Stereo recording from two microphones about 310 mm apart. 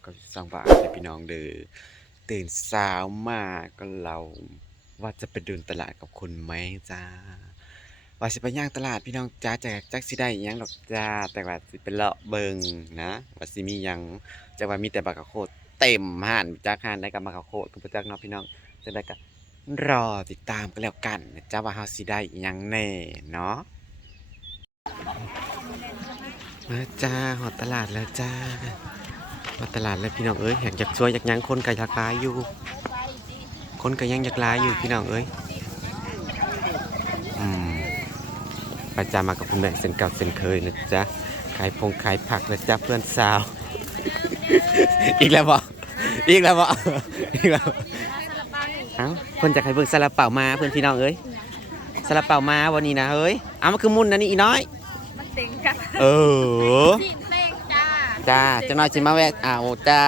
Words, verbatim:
ก็สร้างบ้านให้พี่น้องเด้อตื่นสาวมาก็เราว่าจะไปเดินตลาดกับคุณไหมจ้าว่าสิไปย่างตลาดพี่น้องจ้าจากจักสิได้ยังดอกจ้าแต่ว่าสิเป็นเลาะเบิงนะว่าสิมียังจะว่ามีแต่บักกะโคดเต็มห่านจากห่านได้กับบักกะโคดคือจักเนาะพี่น้องจะได้ก็รอติดตามกันแล้วกันนะจ้าว่าเฮาสิได้ยังแน่เนาะมาจ้าหอดตลาดแล้วจ้ามาตลาดแล้วพี่น้องเอ้ยอยากอยากช่วยอยากยังคนก็อยากลายอยู่คนก็ยังอยากลายอยู่พี่น้องเอ้ยอืมประจามากับคุณแม่เส้นเก่าเส้นเคยนะจ๊ะขายพงขายผักนะจ๊ะเพื่อนสาว อีกแล้วบ่อีกแล้วบ่อีกแล้วเอ้าเพื่อนจะให้เบิ่งซาลาเปามาเพื่อนพี่น้องเอ้ยซาลาเปามาวันนี้นะเฮ้ยเอามาคือมุนนะนี่อีน้อยมันเต็งกันเออจ้าจ้าจะน้อยสิมาแวะอ้าวจ้า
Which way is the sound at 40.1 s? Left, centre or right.
Centre.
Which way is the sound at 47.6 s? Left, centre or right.
Right.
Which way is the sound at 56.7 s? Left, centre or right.
Centre.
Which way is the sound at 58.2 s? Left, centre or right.
Centre.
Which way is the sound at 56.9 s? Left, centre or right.
Left.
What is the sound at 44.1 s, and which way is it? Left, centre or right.
Speech, left.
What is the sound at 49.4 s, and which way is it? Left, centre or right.
Speech, centre.